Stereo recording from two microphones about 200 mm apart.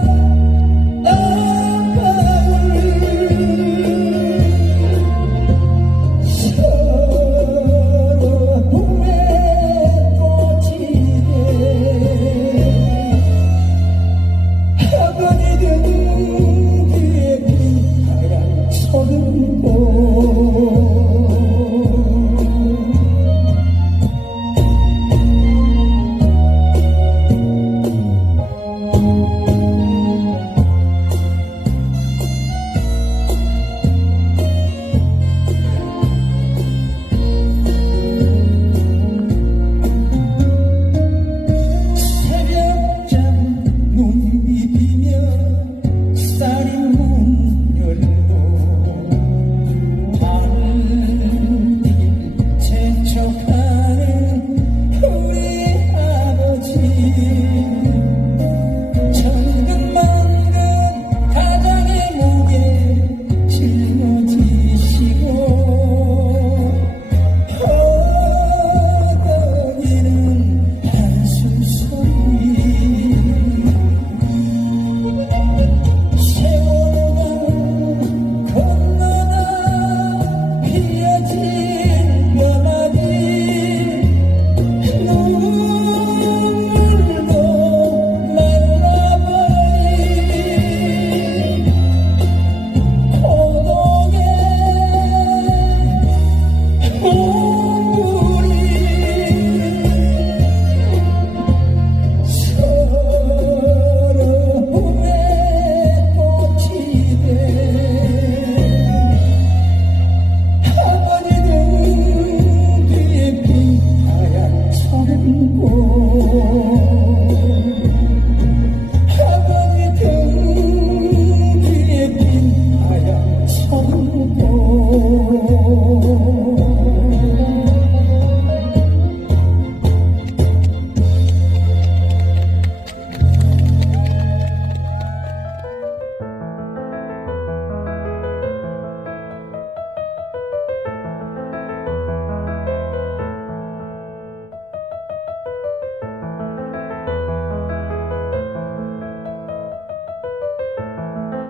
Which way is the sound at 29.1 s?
35° right (ahead or behind).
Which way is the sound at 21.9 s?
35° right (ahead or behind).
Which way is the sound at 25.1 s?
35° right (ahead or behind).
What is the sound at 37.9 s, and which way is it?
Music, 45° right (ahead or behind).